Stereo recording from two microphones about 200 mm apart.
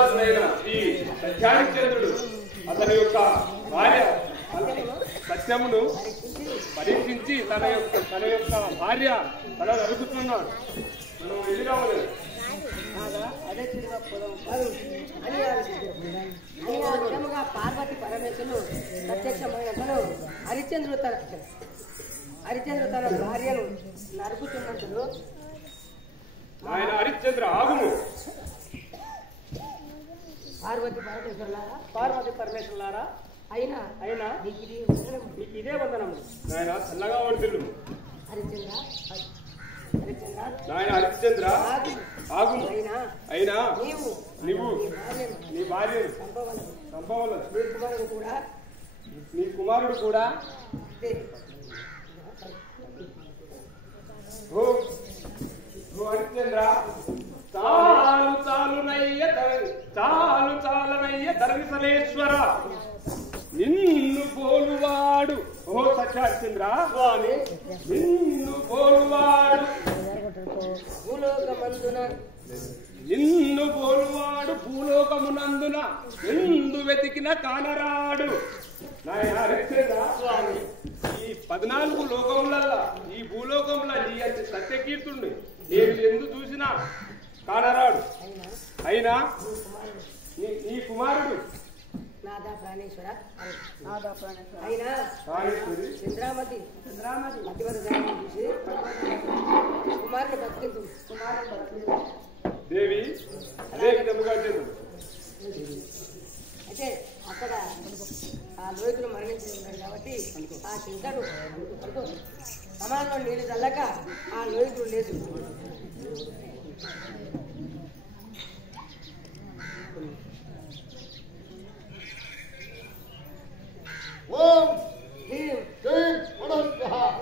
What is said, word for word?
ఈ ధ్యానచంద్రుడు అతని యొక్క భార్య సత్యమును పరీక్షించి తన యొక్క తన యొక్క భార్య తన నరుకుతున్నాడు. నువ్వు వెళ్ళి రావలేదు పార్వతి పరమేశ్వరులు ప్రత్యక్షమైనప్పుడు హరిచంద్రుడు తన హరిచంద్రుడు తన భార్యను నరుకుతున్నప్పుడు ఆయన హరిశ్చంద్ర ఆగుము పార్వతి పరమేశ్వరులారా పార్వతి పరమేశ్వరులారా అయినా అయినా నీకు ఇదే వందనము నీకు ఇదే వందనము నాయన చల్లగా వండుతులు హరిచంద్ర హరిచంద్ర నాయన హరిశ్చంద్ర ఆగుము అయినా అయినా నీవు నీవు నీ భార్యను సంపవలను సంపవలను నీ కుమారుడు కూడా నీ కుమారుడు కూడా ఓ హరిశ్చంద్ర చాలు చాలునయ్య చాలు చాలనయ్య ధర్మసలేశ్వర నిన్ను పోలువాడు ఓ సత్యహరిశ్చంద్ర స్వామి నిన్ను పోలువాడు భూలోకమందున నిన్ను పోలువాడు భూలోకమునందున ఎందు వెతికిన కానరాడు నాయన హరిశ్చంద్ర స్వామి ఈ పద్నాలుగు లోకములల్లా ఈ భూలోకంలో నీ అంటే సత్యకీర్తుడు ఏమి ఎందు చూసినా కానరాడు. అయినా నీ కుమారుడు నాదా ప్రాణేశ్వర నాదా ప్రాణేశ్వర అయినా చంద్రామతి చంద్రామతి మధ్యవర్గాన్ని చూసి కుమారుని బతికించు కుమారుని బతికించు దేవి అదే విధముగా అయితే అక్కడ ఆ లోయకులు మరణించి ఉన్నాడు కాబట్టి ఆ శంకరుడు సమాజంలో నీళ్ళు చల్లక ఆ లోయకుడు లేదు. ఓం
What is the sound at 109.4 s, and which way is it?
Speech, centre (ahead or behind).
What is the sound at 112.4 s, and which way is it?
Speech, centre (ahead or behind).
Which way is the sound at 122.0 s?
55° left (ahead or behind).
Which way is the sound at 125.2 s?
Centre (ahead or behind).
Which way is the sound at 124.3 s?
Centre (ahead or behind).